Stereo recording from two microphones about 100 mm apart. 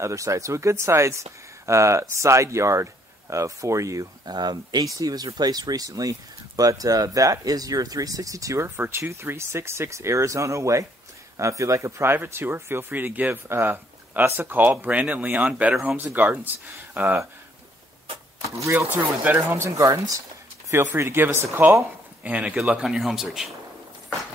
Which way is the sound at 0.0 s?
30° right (ahead or behind).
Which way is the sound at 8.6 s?
20° right (ahead or behind).